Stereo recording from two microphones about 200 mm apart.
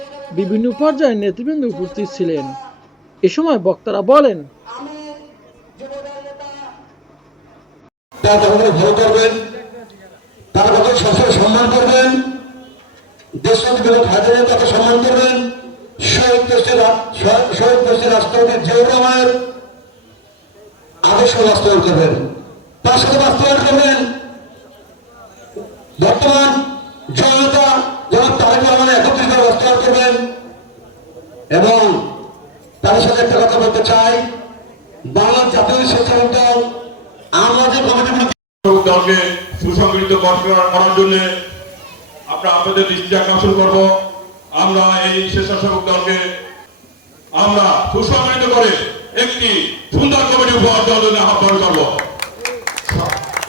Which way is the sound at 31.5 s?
60° left (ahead or behind).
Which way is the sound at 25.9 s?
60° left (ahead or behind).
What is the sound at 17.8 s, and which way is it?
A man's voice, 60° left (ahead or behind).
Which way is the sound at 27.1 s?
60° left (ahead or behind).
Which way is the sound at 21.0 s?
60° left (ahead or behind).